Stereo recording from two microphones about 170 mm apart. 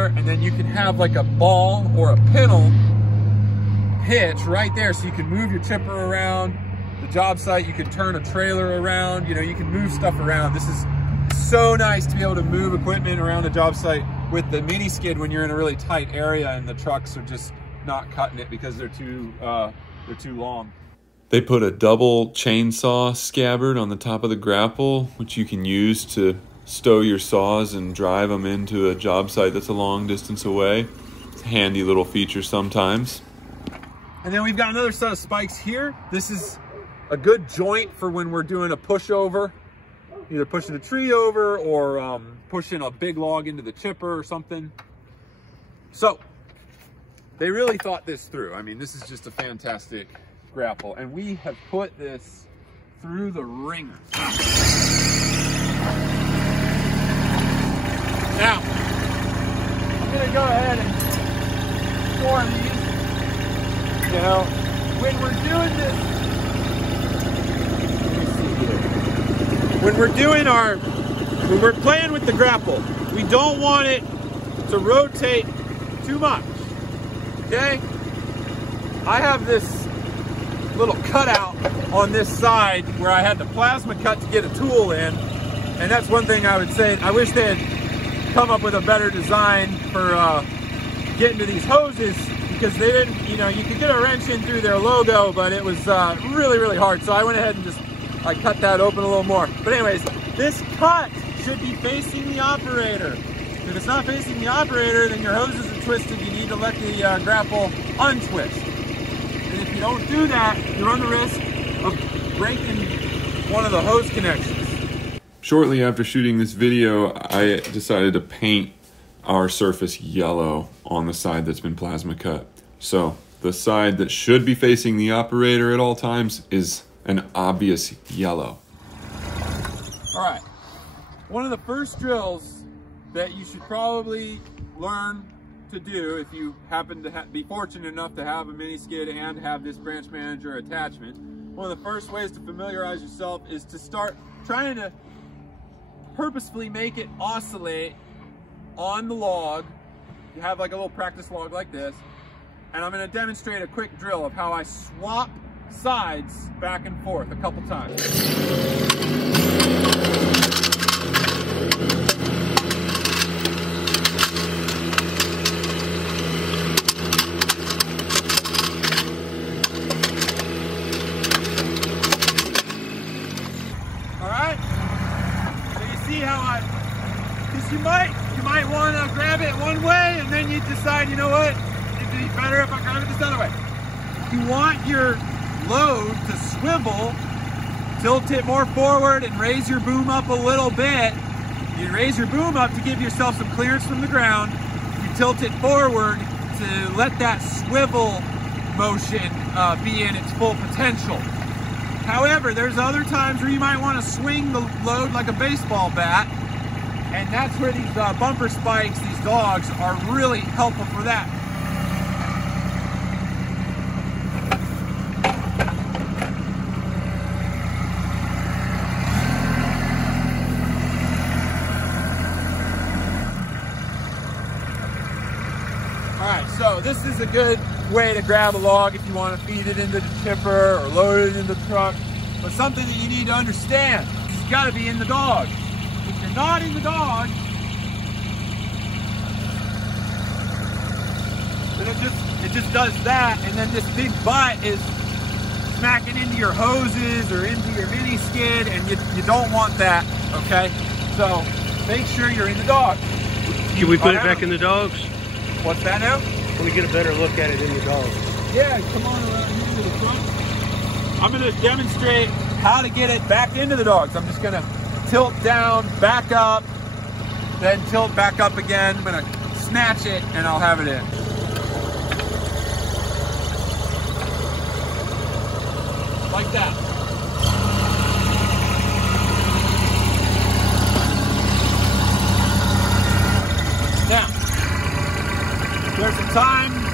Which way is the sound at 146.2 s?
10° left (ahead or behind).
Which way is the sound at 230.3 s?
Centre (ahead or behind).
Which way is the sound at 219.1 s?
Centre (ahead or behind).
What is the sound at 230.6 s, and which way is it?
Speech, 20° left (ahead or behind).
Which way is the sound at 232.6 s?
20° left (ahead or behind).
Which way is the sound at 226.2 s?
20° left (ahead or behind).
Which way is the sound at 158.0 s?
Centre (ahead or behind).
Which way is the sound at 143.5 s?
20° left (ahead or behind).